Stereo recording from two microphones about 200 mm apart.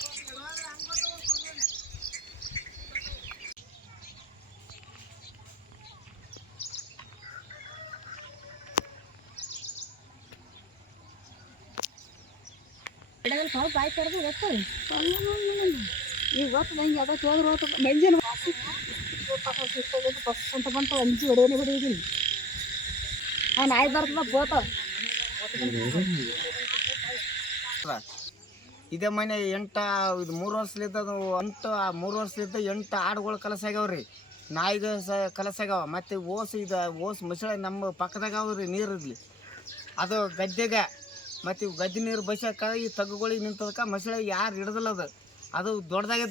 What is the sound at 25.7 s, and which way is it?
Speech, 50° right (ahead or behind).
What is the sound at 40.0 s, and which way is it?
Speech, 5° left (ahead or behind).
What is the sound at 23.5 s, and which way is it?
Frog, 15° left (ahead or behind).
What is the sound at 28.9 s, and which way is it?
Speech, centre (ahead or behind).